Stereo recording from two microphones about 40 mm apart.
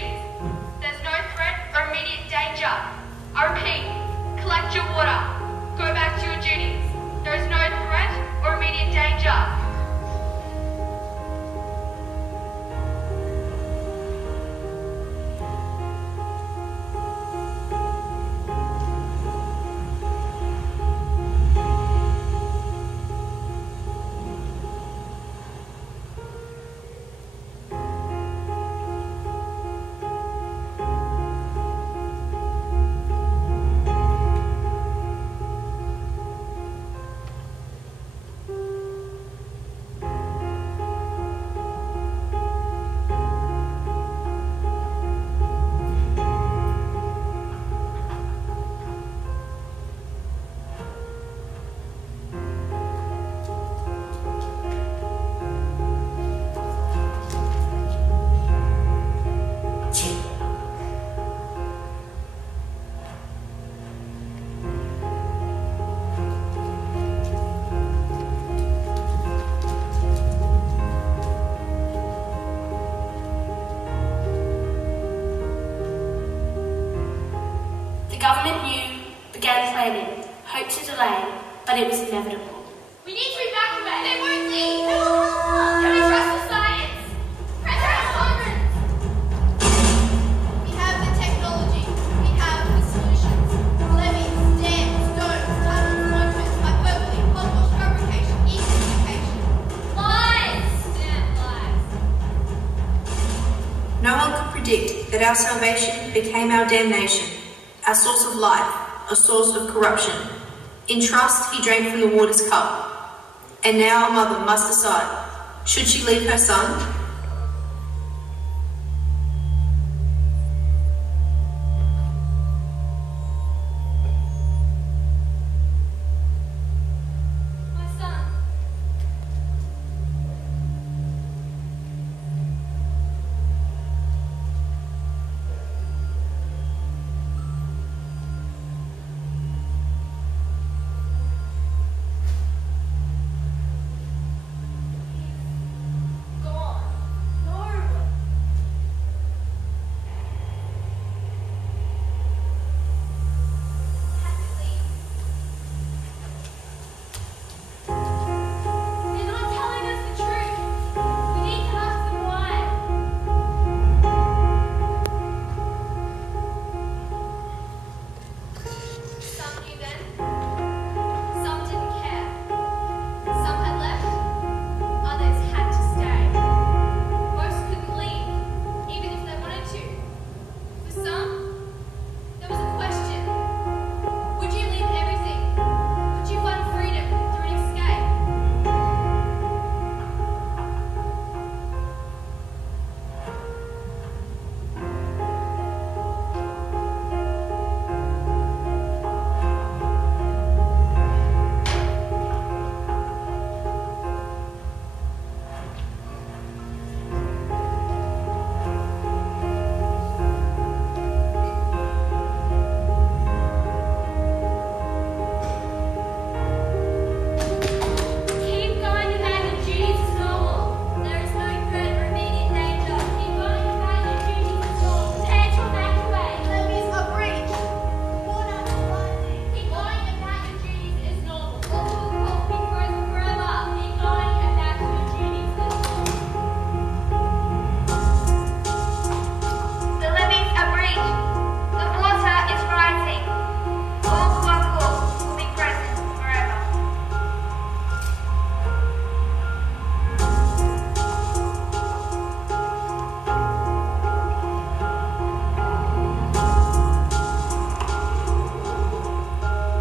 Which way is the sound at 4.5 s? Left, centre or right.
Centre.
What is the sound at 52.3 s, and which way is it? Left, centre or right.
Music, centre.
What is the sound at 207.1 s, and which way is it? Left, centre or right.
Music, centre.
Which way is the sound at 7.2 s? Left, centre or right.
Centre.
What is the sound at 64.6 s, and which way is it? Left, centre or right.
Music, centre.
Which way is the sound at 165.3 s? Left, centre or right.
Centre.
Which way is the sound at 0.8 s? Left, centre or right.
Centre.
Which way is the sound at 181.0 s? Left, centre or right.
Centre.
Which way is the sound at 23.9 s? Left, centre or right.
Centre.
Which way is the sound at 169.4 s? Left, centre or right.
Centre.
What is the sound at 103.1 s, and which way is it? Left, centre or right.
Music, centre.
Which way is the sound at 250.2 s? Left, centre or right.
Centre.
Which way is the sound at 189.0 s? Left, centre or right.
Centre.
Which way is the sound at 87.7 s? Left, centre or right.
Centre.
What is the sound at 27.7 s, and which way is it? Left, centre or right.
Music, centre.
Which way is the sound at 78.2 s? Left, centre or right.
Centre.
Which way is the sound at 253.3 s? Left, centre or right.
Centre.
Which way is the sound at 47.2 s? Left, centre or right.
Centre.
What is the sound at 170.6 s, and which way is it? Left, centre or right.
Music, centre.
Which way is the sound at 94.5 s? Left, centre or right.
Centre.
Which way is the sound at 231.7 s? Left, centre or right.
Centre.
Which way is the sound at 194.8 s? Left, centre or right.
Centre.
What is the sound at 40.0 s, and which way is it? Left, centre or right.
Music, centre.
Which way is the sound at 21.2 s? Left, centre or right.
Centre.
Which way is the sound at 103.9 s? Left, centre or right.
Centre.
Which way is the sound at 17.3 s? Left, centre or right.
Centre.